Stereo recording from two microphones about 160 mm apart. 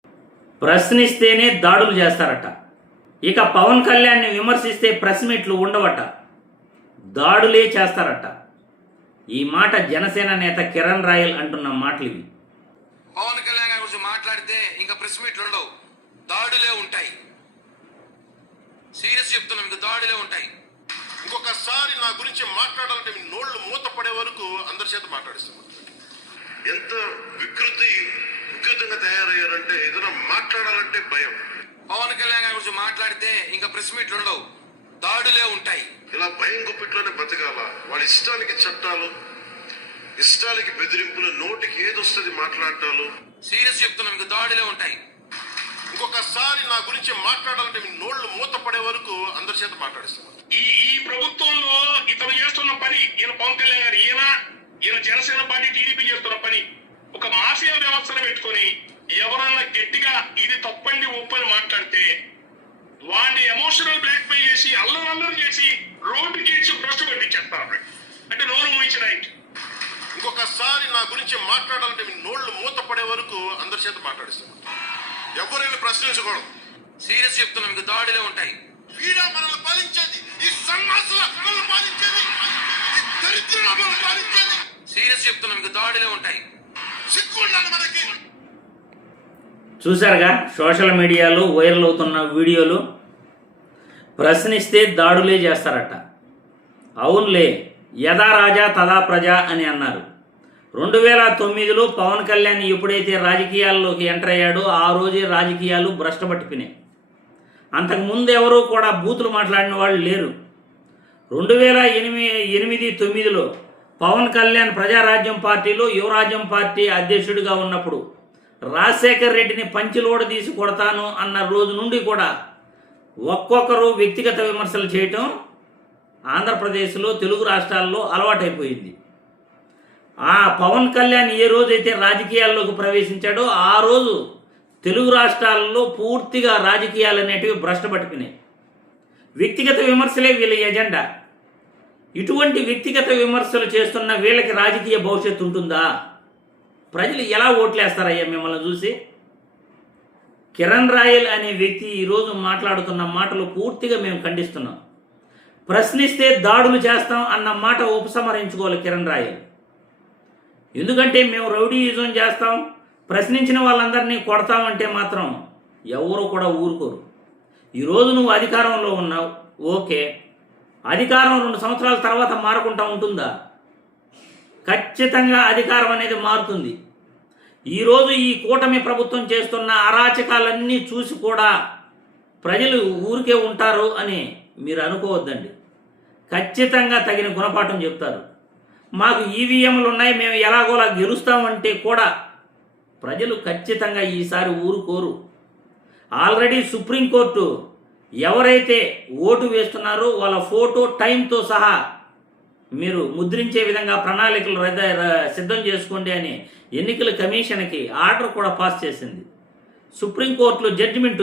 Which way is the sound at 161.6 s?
5° left (ahead or behind).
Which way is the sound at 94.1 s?
Centre (ahead or behind).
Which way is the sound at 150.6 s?
5° left (ahead or behind).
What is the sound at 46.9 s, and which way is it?
Speech, 15° left (ahead or behind).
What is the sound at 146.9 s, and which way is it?
A man's voice, centre (ahead or behind).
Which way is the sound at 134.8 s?
Centre (ahead or behind).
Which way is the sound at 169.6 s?
5° left (ahead or behind).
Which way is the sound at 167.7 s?
5° left (ahead or behind).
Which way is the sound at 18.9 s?
20° left (ahead or behind).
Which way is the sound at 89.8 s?
Centre (ahead or behind).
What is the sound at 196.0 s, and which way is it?
A man's voice, 5° left (ahead or behind).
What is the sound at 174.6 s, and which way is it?
A man's voice, 10° left (ahead or behind).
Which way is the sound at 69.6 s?
15° left (ahead or behind).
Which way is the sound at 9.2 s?
5° left (ahead or behind).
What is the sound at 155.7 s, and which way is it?
A man's voice, 5° left (ahead or behind).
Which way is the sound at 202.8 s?
5° left (ahead or behind).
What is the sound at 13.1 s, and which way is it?
Speech, 20° left (ahead or behind).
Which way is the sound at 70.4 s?
10° left (ahead or behind).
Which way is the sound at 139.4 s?
Centre (ahead or behind).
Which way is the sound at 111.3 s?
Centre (ahead or behind).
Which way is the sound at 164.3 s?
5° left (ahead or behind).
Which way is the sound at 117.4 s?
5° left (ahead or behind).